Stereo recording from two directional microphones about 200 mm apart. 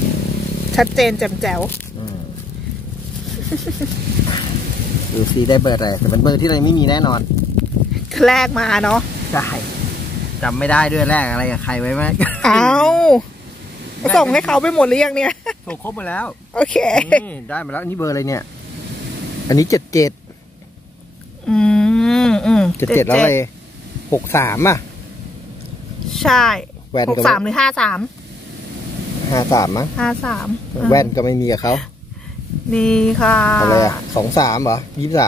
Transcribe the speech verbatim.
ชัดเจนแจ่มแจ๋วดูซิได้เบอร์อะไรแต่เป็นเบอร์ที่เราไม่มีแน่นอนแรกมาเนาะใช่จำไม่ได้ด้วยแรกอะไรกับใครไว้ไหมเอาส่งให้เขาไปหมดหรือยังเนี่ยส่งครบมาแล้วโอเคได้มาแล้วนี่เบอร์อะไรเนี่ยอันนี้เจ็ดเจ็ดอืมอืมเจ็ดเจ็ดแล้วเลยหกสามอ่ะใช่หกสามหรือห้าสามห้าสามมั้งห้าสามแว่นก็ไม่มีกับเขานี่ค่ะอะไรอ่ะสองสามเหรอยี่สิบสาม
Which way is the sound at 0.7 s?
Centre (ahead or behind).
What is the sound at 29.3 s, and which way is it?
Speech, 15° left (ahead or behind).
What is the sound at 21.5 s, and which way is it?
Speech, 5° left (ahead or behind).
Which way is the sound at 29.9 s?
5° left (ahead or behind).